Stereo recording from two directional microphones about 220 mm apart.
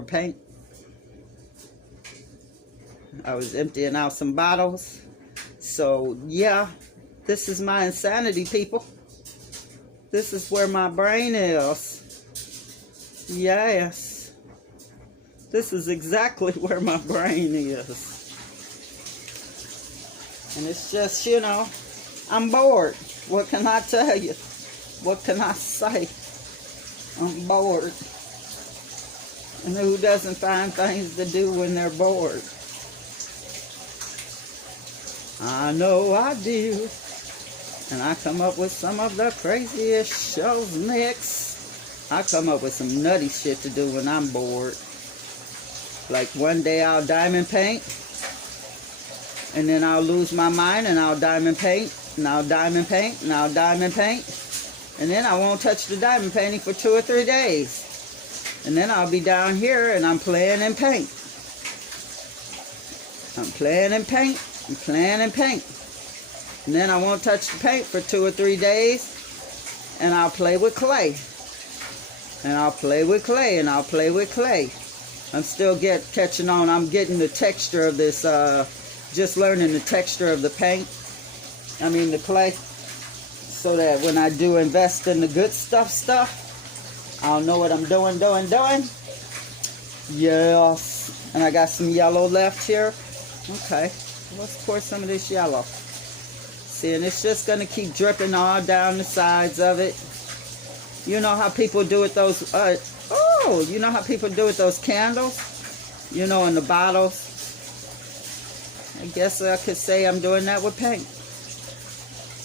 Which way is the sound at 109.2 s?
40° left (ahead or behind).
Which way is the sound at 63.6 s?
40° left (ahead or behind).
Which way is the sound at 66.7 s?
45° left (ahead or behind).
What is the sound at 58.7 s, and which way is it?
Speech, 45° left (ahead or behind).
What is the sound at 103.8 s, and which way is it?
Speech, 40° left (ahead or behind).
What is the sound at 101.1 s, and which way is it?
Speech, 40° left (ahead or behind).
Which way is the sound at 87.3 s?
40° left (ahead or behind).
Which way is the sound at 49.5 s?
45° left (ahead or behind).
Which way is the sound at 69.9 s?
45° left (ahead or behind).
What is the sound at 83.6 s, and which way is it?
Speech, 40° left (ahead or behind).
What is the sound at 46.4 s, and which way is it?
Speech, 40° left (ahead or behind).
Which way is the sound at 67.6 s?
40° left (ahead or behind).